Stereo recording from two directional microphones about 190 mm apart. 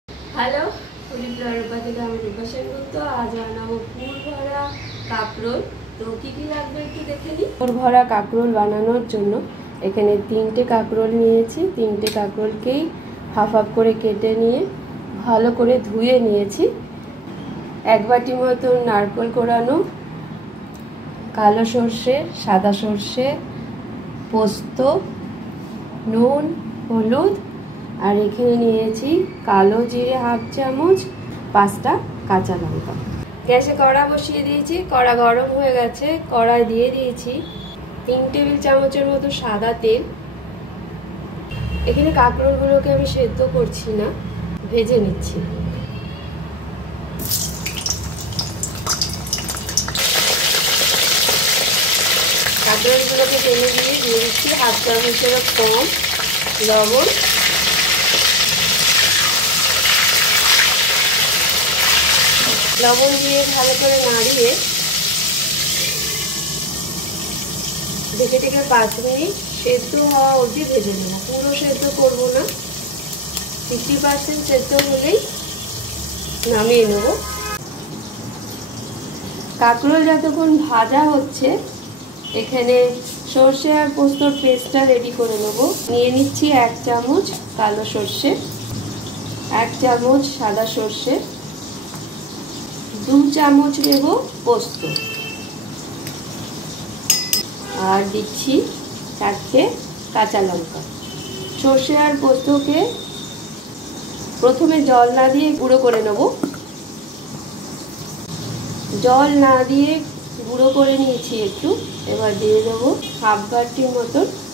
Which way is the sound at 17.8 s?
15° right (ahead or behind).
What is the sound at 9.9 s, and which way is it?
Speech, 10° right (ahead or behind).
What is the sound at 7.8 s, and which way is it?
Speech, 10° right (ahead or behind).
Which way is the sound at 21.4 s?
5° right (ahead or behind).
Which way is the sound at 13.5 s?
10° right (ahead or behind).